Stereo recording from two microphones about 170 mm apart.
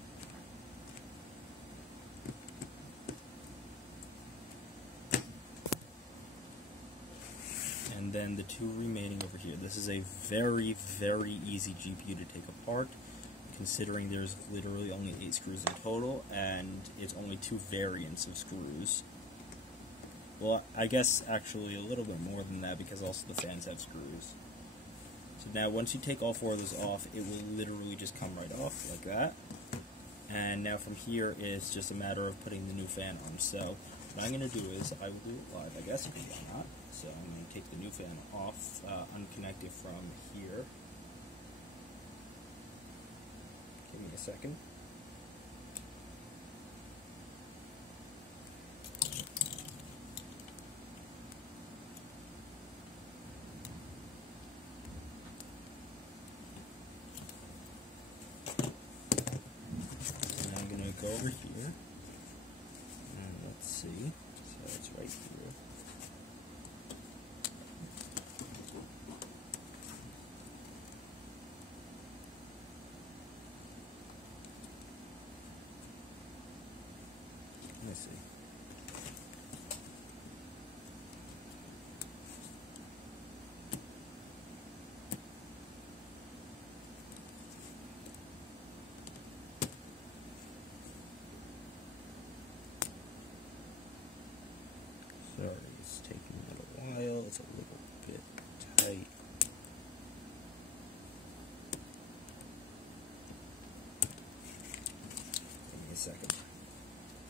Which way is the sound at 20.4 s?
55° left (ahead or behind).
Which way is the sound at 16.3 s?
55° left (ahead or behind).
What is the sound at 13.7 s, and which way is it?
Speech, 50° left (ahead or behind).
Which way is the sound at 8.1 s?
45° left (ahead or behind).